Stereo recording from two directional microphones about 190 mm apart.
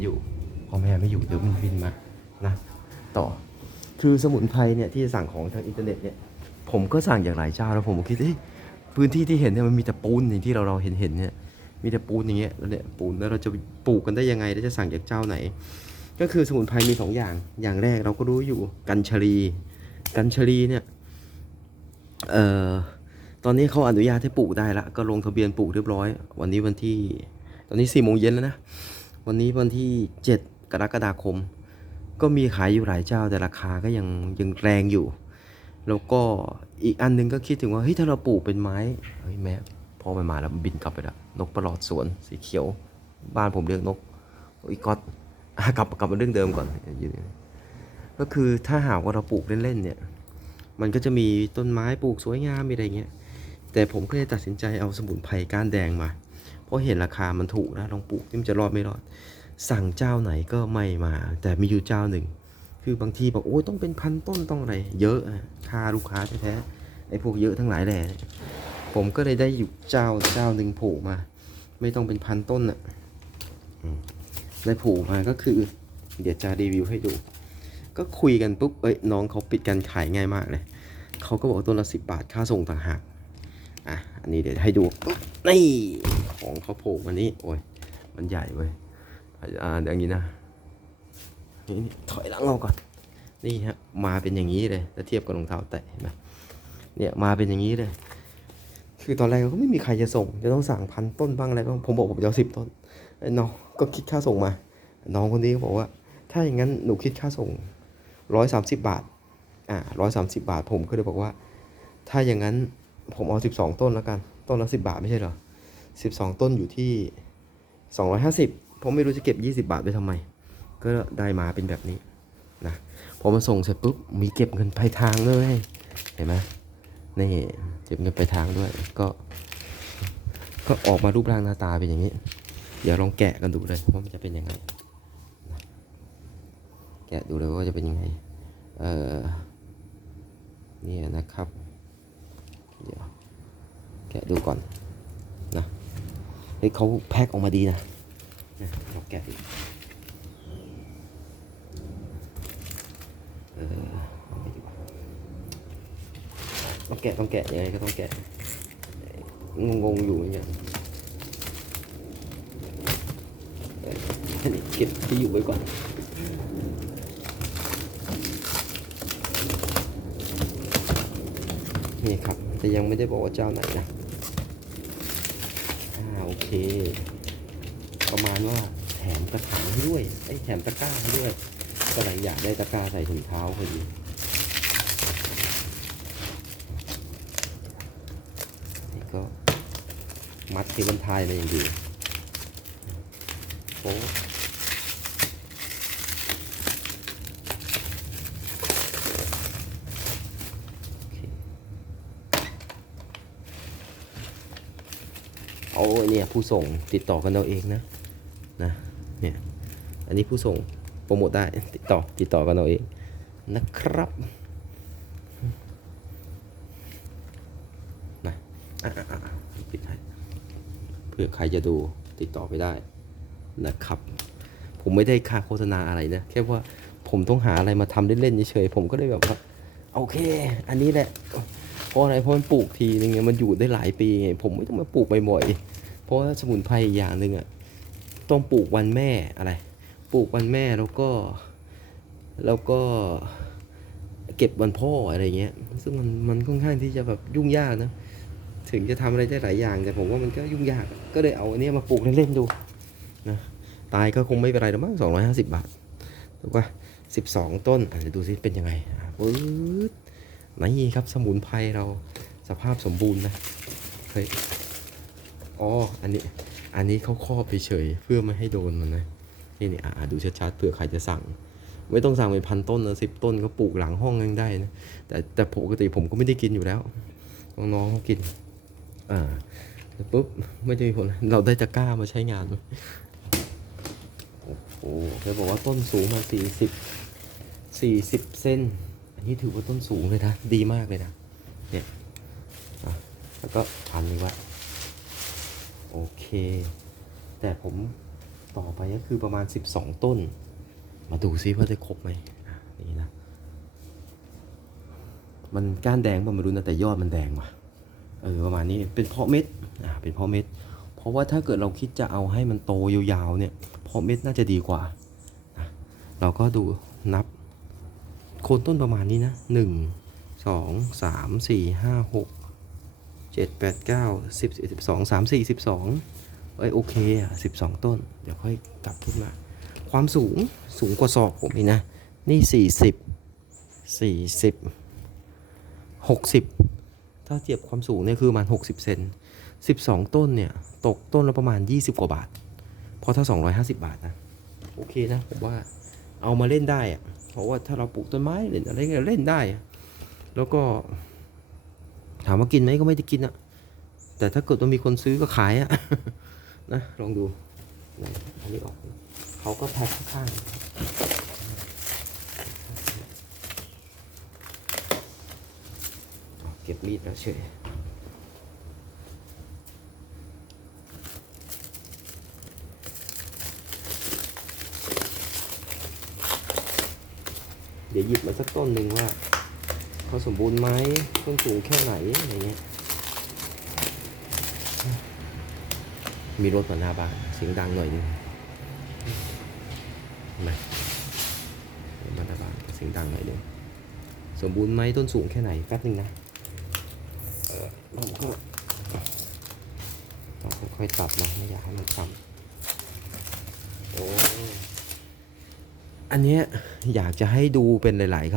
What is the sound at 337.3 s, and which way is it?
Speech, 35° right (ahead or behind).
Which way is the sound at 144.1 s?
20° right (ahead or behind).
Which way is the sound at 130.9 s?
40° right (ahead or behind).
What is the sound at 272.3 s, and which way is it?
Speech, 35° right (ahead or behind).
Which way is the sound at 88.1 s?
10° left (ahead or behind).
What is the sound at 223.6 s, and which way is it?
Speech, 40° right (ahead or behind).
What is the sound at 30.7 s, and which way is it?
Speech, centre (ahead or behind).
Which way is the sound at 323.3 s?
55° right (ahead or behind).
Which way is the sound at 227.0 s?
45° right (ahead or behind).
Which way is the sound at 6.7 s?
10° left (ahead or behind).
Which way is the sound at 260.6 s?
45° right (ahead or behind).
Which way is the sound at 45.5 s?
Centre (ahead or behind).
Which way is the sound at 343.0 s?
55° right (ahead or behind).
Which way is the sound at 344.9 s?
50° right (ahead or behind).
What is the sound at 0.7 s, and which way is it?
Speech, 5° left (ahead or behind).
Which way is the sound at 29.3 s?
25° right (ahead or behind).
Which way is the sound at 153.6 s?
50° right (ahead or behind).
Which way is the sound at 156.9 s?
40° right (ahead or behind).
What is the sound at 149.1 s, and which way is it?
Speech, 45° right (ahead or behind).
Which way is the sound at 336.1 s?
50° right (ahead or behind).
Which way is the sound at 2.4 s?
5° left (ahead or behind).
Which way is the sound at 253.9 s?
40° right (ahead or behind).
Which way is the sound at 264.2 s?
65° right (ahead or behind).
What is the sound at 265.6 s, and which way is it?
Speech, 60° right (ahead or behind).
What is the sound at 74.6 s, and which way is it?
Speech, 15° right (ahead or behind).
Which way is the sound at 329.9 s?
60° right (ahead or behind).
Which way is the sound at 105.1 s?
5° left (ahead or behind).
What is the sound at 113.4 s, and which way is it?
Speech, 5° left (ahead or behind).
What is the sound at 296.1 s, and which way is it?
Speech, 55° right (ahead or behind).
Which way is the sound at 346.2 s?
40° right (ahead or behind).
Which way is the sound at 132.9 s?
40° right (ahead or behind).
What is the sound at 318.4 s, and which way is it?
Speech, 45° right (ahead or behind).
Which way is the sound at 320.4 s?
60° right (ahead or behind).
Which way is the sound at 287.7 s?
60° right (ahead or behind).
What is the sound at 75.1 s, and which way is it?
Speech, 30° right (ahead or behind).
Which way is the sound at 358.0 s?
40° right (ahead or behind).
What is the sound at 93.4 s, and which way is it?
Speech, centre (ahead or behind).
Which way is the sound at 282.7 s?
50° right (ahead or behind).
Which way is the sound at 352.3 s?
65° right (ahead or behind).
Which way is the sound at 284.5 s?
55° right (ahead or behind).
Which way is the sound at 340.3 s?
55° right (ahead or behind).